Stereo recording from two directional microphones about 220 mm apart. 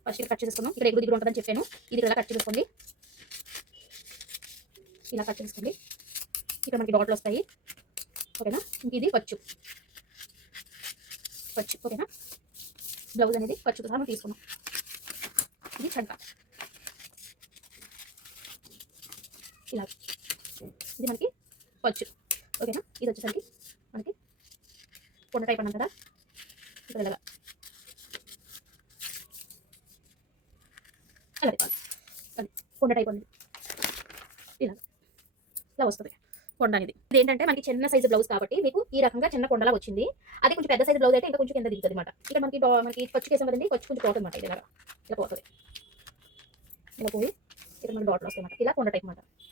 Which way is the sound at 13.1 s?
45° right (ahead or behind).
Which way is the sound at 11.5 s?
45° right (ahead or behind).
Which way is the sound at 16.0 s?
45° right (ahead or behind).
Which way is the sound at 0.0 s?
50° right (ahead or behind).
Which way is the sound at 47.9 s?
45° right (ahead or behind).